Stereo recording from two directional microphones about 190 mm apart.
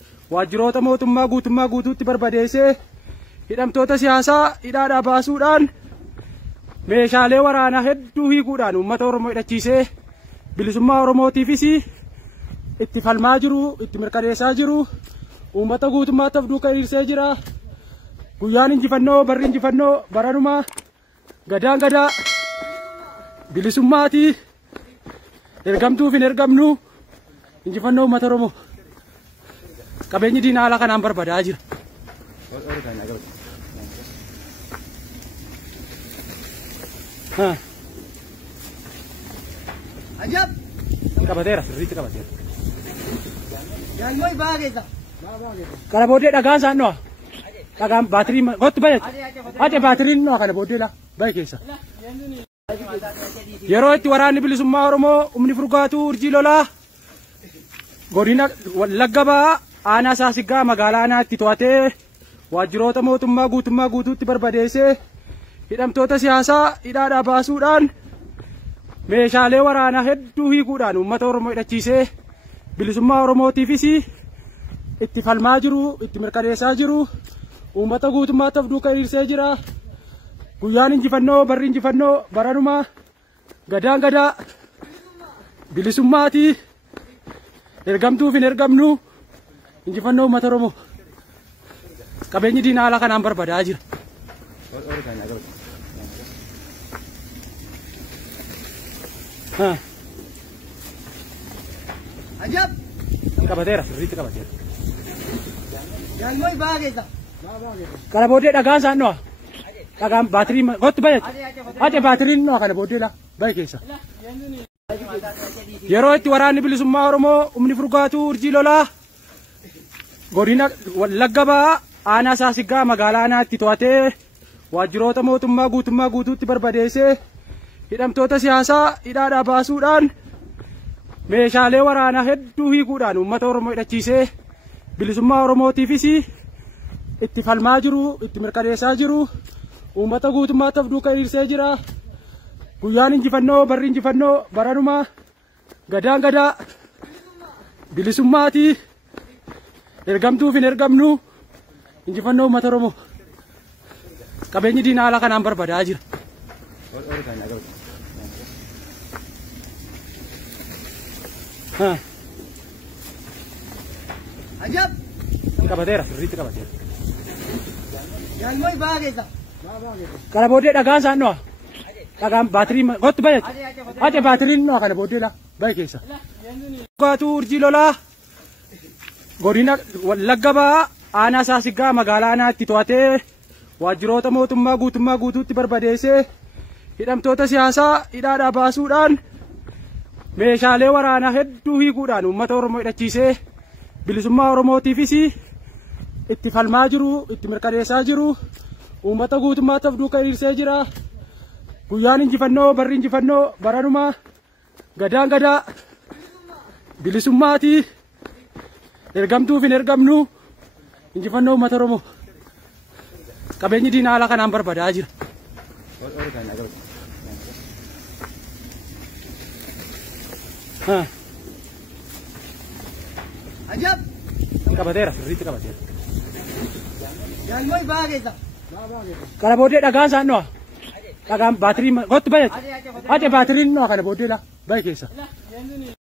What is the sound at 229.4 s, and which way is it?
Speech, 15° left (ahead or behind).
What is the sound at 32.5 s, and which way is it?
Speech, 60° left (ahead or behind).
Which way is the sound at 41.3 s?
10° left (ahead or behind).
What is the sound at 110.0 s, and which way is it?
A man's voice, 10° left (ahead or behind).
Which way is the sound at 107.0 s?
25° left (ahead or behind).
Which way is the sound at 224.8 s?
10° left (ahead or behind).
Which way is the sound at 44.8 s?
25° left (ahead or behind).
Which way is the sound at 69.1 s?
5° left (ahead or behind).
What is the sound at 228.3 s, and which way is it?
Speech, 25° left (ahead or behind).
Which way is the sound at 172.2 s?
10° left (ahead or behind).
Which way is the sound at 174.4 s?
20° left (ahead or behind).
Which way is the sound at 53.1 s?
10° right (ahead or behind).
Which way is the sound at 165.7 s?
10° left (ahead or behind).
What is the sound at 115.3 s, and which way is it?
A man's voice, 5° right (ahead or behind).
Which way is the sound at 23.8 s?
5° right (ahead or behind).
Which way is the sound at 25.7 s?
5° right (ahead or behind).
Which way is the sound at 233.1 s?
10° left (ahead or behind).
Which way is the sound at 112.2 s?
20° left (ahead or behind).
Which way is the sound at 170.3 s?
15° left (ahead or behind).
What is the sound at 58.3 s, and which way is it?
Speech, 5° right (ahead or behind).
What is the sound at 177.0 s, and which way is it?
Speech, centre (ahead or behind).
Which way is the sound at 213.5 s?
Centre (ahead or behind).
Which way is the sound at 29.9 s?
Centre (ahead or behind).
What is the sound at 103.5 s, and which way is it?
A man's voice, 10° left (ahead or behind).